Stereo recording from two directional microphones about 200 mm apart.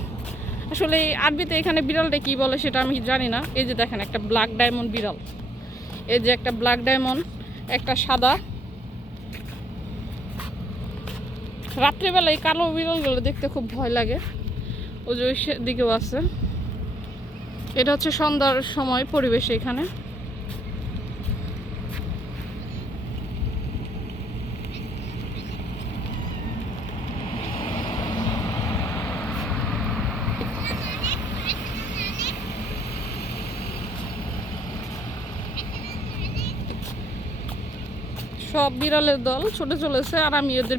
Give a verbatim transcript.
আসলে আরবিতে এখানে বিড়ালটা কি বলে সেটা আমি জানি না। এই যে দেখেন একটা ব্ল্যাক ডায়মন্ড বিড়াল, এই যে একটা ব্ল্যাক ডায়মন্ড, একটা সাদা। রাত্রিবেলা এই কালো বিড়ালগুলো দেখতে খুব ভয় লাগে। ওই যে ওই দিকেও আছে। এটা হচ্ছে সন্ধ্যার সময় পরিবেশ এখানে। সব বিড়ালের দল ছুটে চলেছে আর আমি ওদের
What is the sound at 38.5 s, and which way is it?
Speech, 10° left (ahead or behind).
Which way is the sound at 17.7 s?
15° left (ahead or behind).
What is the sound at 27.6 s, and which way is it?
Boat, 25° left (ahead or behind).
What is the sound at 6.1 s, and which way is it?
Speech, 10° left (ahead or behind).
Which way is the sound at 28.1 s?
20° left (ahead or behind).